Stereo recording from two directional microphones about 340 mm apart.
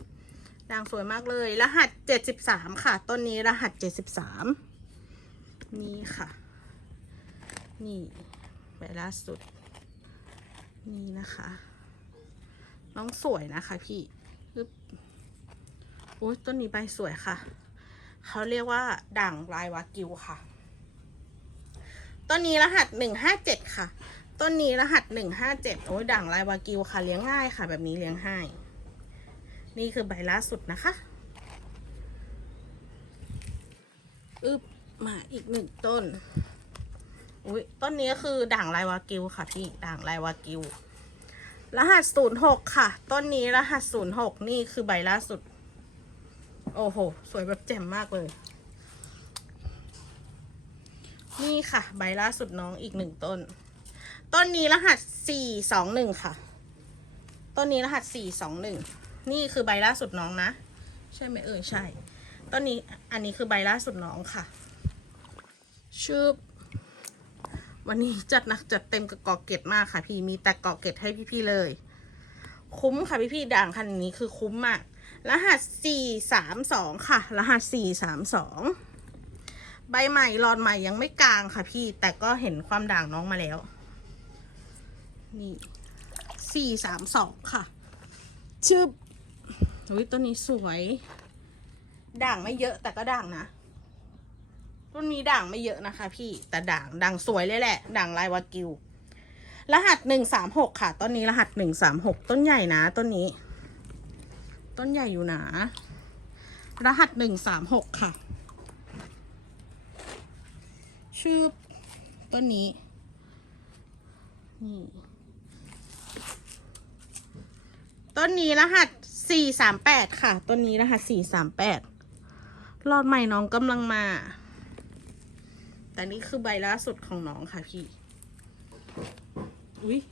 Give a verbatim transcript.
ด่างสวยมากเลยรหัสเจ็ดสิบสามค่ะต้นนี้รหัสเจ็ดสิบสามนี่ค่ะนี่ใบล่าสุดนี่นะคะน้องสวยนะคะพี่อุ้ยต้นนี้ใบสวยค่ะเขาเรียกว่าด่างลายวากิวค่ะต้นนี้รหัสหนึ่งห้าเจ็ดค่ะต้นนี้รหัสหนึ่งห้าเจ็ดโอ้ยด่างลายวากิวค่ะเลี้ยงง่ายค่ะแบบนี้เลี้ยงง่ายนี่คือใบล่าสุดนะคะอึบมาอีกหนึ่งต้นอุ้ยต้นนี้คือด่างลายวากิวค่ะพี่ด่างลายวากิวรหัสศูนย์หกค่ะต้นนี้รหัสศูนย์หกนี่คือใบล่าสุดโอ้โหสวยแบบแจ่มมากเลยนี่ค่ะใบล่าสุดน้องอีกหนึ่งต้นต้นนี้รหัสสี่สองหนึ่งค่ะต้นนี้รหัสสี่สองหนึ่งนี่คือใบล่าสุดน้องนะใช่ไหมเอ่ยใช่ต้นนี้อันนี้คือใบล่าสุดน้องค่ะชื่อวันนี้จัดหนักจัดเต็มกับเกาะเกตมากค่ะพี่มีแต่เกาะเกตให้พี่ๆเลยคุ้มค่ะพี่ๆด่างคันนี้คือคุ้มมากรหัสสี่สามสองค่ะรหัสสี่สามสองใบใหม่หลอดใหม่ยังไม่กลางค่ะพี่แต่ก็เห็นความด่างน้องมาแล้วนี่สี่สามสองค่ะชื่ออุ้ยต้นนี้สวยด่างไม่เยอะแต่ก็ด่างนะต้นนี้ด่างไม่เยอะนะคะพี่แต่ด่างด่างสวยเลยแหละด่างลายวากิวรหัสหนึ่งสามหกค่ะต้นนี้รหัสหนึ่งสามหกต้นใหญ่นะต้นนี้ต้นใหญ่อยู่นะรหัสหนึ่งสามหกค่ะชื่อต้นนี้นี่ต้นนี้รหัสสี่สามแปดค่ะต้นนี้รหัสสี่สามแปดหลอดใหม่น้องกำลังมาแต่นี่คือใบล่าสุดของน้องค่ะพี่อุ้ย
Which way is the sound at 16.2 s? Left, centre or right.
Centre.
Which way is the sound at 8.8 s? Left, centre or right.
Centre.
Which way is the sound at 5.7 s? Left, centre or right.
Centre.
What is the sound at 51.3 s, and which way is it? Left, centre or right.
A woman's voice, centre.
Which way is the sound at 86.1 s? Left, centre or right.
Centre.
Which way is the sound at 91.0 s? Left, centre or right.
Centre.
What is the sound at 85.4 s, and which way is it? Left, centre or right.
A woman's voice, centre.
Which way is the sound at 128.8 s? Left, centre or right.
Centre.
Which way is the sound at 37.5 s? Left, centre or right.
Centre.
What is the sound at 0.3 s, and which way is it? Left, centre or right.
A woman's voice, centre.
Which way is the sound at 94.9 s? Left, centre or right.
Centre.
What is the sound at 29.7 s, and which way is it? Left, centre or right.
Speech, centre.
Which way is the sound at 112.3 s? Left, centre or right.
Left.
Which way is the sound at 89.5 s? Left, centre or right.
Centre.